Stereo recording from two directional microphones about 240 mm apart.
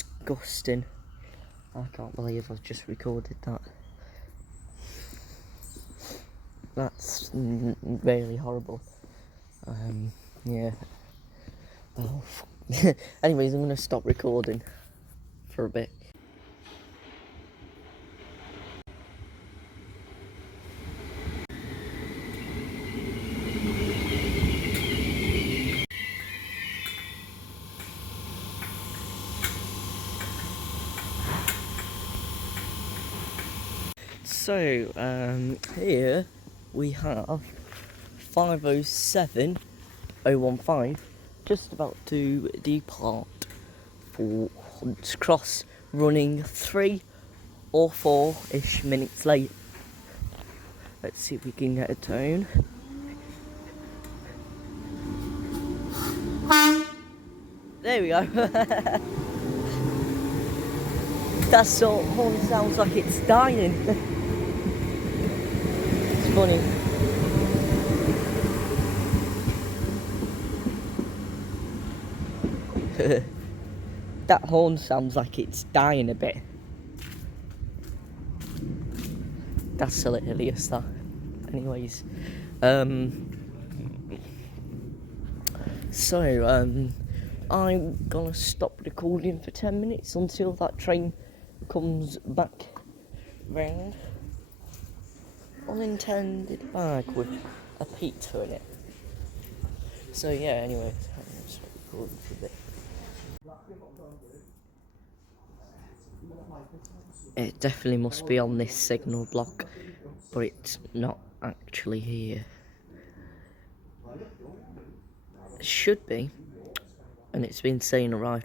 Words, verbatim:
Disgusting. I can't believe I've just recorded that. That's really horrible. Um, yeah. Oh. Anyways, I'm going to stop recording for a bit. So, um, here we have five oh seven oh one five just about to depart for Hunts Cross, running three or four-ish minutes late. Let's see if we can get a tone. There we go. That sort of horn sounds like it's dying. It's funny. That horn sounds like it's dying a bit. That's hilarious, that. Anyways, um, so um, I'm gonna stop recording for ten minutes until that train comes back round. Unintended bag with a pizza in it. So yeah, anyway, I'm gonna stop recording for a bit. It definitely must be on this signal block, but it's not actually here. It should be, and it's been saying arrive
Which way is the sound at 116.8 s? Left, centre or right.
Centre.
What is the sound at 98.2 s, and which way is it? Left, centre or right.
Speech, centre.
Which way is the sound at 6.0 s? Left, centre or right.
Centre.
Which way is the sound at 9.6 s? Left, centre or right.
Centre.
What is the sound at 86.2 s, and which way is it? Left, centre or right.
Speech, centre.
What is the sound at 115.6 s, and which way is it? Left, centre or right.
Speech, centre.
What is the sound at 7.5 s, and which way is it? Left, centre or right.
Speech, centre.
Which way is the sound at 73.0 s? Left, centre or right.
Centre.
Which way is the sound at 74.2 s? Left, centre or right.
Centre.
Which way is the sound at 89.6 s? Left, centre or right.
Centre.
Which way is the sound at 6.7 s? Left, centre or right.
Centre.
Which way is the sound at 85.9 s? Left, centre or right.
Centre.